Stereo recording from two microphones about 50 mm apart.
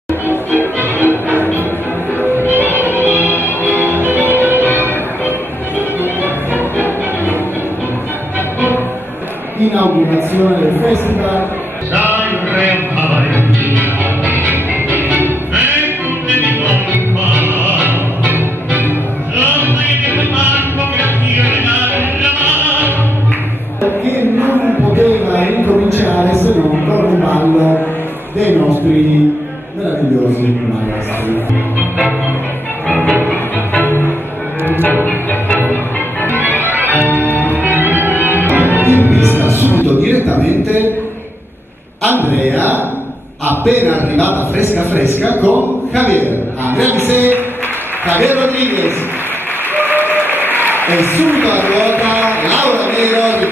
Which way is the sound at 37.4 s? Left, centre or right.
Right.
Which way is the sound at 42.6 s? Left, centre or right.
Right.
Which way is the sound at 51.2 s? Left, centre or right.
Right.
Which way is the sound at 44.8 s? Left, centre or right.
Right.